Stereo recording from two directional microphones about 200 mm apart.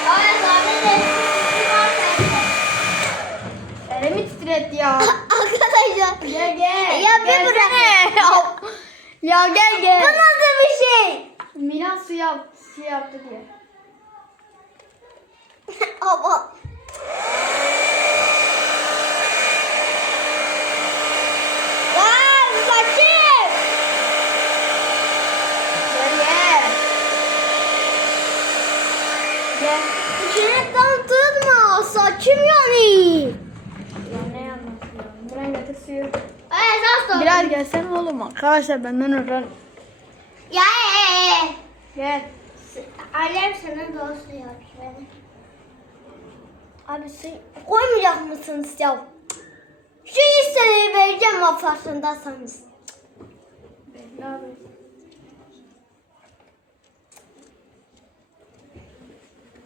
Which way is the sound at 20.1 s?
15° right (ahead or behind).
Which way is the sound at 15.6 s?
15° right (ahead or behind).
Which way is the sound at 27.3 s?
20° right (ahead or behind).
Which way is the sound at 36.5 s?
Centre (ahead or behind).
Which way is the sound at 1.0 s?
Centre (ahead or behind).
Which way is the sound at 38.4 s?
15° right (ahead or behind).